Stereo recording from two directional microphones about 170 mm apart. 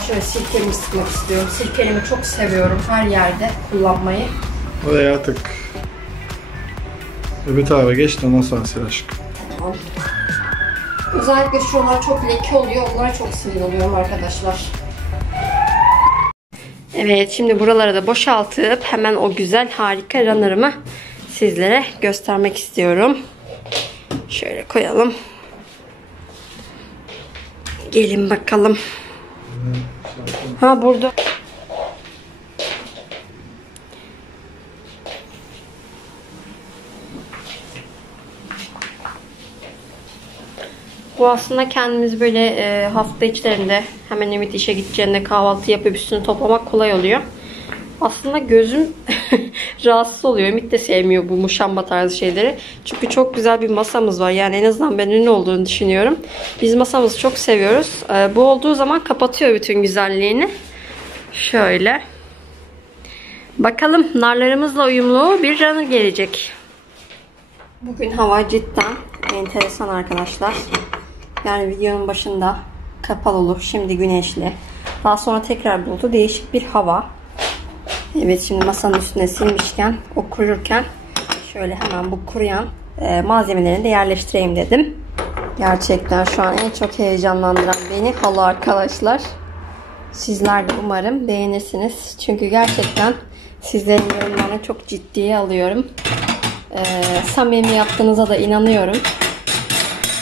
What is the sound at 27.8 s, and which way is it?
A woman's voice, 5° left (ahead or behind).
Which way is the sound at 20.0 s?
10° left (ahead or behind).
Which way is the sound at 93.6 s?
15° right (ahead or behind).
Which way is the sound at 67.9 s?
10° right (ahead or behind).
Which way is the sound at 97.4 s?
25° right (ahead or behind).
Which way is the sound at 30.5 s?
15° left (ahead or behind).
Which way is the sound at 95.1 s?
30° right (ahead or behind).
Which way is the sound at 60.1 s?
10° left (ahead or behind).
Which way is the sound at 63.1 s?
10° left (ahead or behind).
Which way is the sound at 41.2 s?
10° left (ahead or behind).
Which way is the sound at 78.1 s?
10° right (ahead or behind).